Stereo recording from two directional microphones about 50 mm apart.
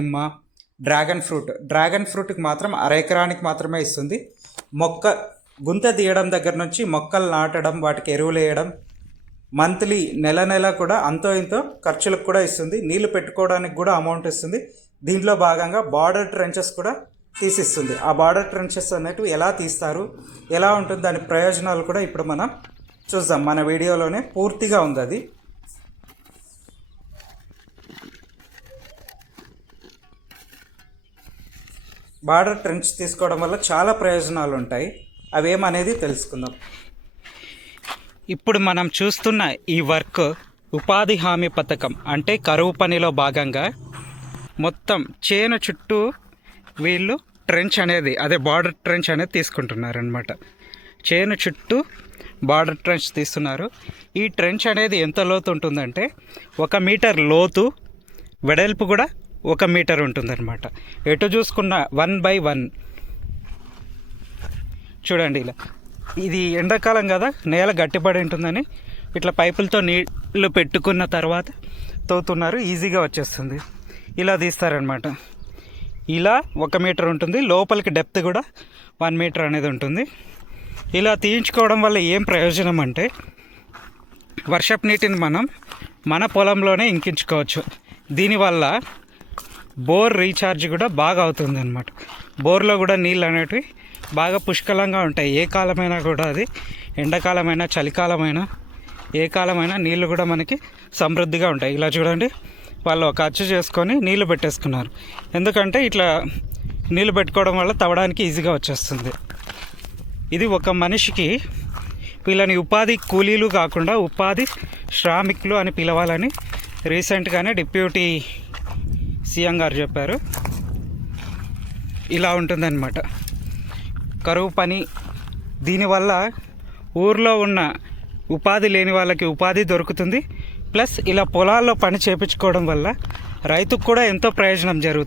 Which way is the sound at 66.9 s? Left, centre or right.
Centre.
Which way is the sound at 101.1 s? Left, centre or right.
Centre.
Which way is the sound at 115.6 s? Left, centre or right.
Right.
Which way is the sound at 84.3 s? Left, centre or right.
Right.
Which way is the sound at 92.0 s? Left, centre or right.
Centre.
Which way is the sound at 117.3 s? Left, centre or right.
Centre.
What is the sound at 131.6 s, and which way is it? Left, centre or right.
Speech, right.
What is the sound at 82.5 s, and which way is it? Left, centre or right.
Speech, centre.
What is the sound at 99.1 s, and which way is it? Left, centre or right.
Speech, right.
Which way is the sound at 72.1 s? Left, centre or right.
Right.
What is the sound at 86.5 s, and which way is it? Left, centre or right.
Speech, centre.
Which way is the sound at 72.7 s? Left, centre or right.
Right.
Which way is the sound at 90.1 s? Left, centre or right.
Right.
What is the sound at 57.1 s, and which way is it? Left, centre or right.
Speech, centre.